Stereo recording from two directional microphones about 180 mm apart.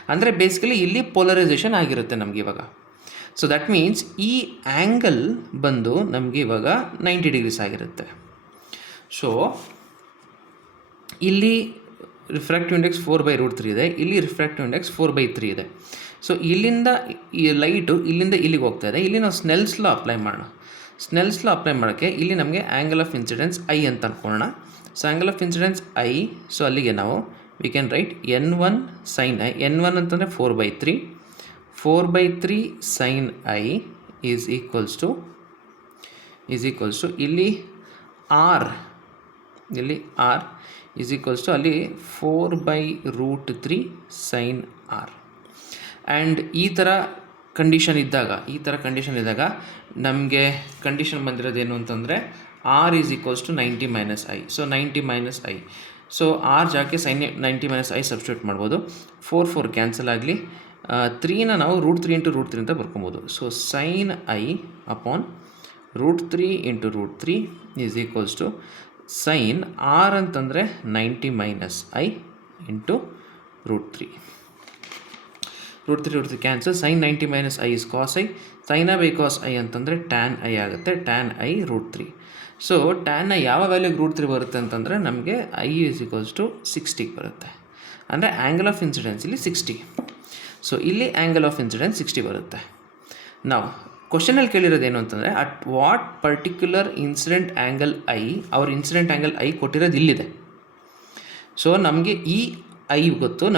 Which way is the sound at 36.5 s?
55° right (ahead or behind).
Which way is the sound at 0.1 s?
45° right (ahead or behind).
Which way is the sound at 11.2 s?
50° right (ahead or behind).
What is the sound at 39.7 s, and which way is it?
Speech, 55° right (ahead or behind).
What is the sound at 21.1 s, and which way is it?
Speech, 50° right (ahead or behind).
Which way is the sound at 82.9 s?
50° right (ahead or behind).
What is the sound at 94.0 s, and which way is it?
Speech, 55° right (ahead or behind).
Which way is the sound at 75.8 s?
45° right (ahead or behind).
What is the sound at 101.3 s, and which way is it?
A man's voice, 45° right (ahead or behind).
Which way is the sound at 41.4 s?
50° right (ahead or behind).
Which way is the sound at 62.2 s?
50° right (ahead or behind).